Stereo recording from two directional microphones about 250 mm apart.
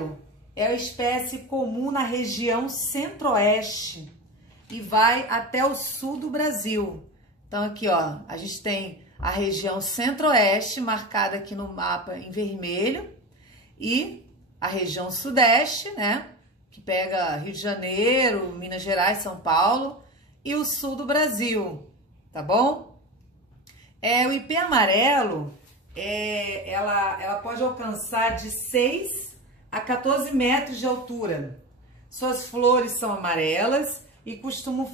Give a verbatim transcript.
É a espécie comum na região centro-oeste e vai até o sul do Brasil. Então aqui, ó, a gente tem a região centro-oeste marcada aqui no mapa em vermelho e a região sudeste, né, que pega Rio de Janeiro, Minas Gerais, São Paulo e o sul do Brasil, tá bom? É, o ipê amarelo, é, ela, ela pode alcançar de seis a quatorze metros de altura. Suas flores são amarelas e costumam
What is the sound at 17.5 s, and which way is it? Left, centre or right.
A woman's voice, centre.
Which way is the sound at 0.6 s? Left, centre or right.
Centre.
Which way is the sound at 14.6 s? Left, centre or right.
Centre.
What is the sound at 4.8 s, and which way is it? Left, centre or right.
A woman's voice, centre.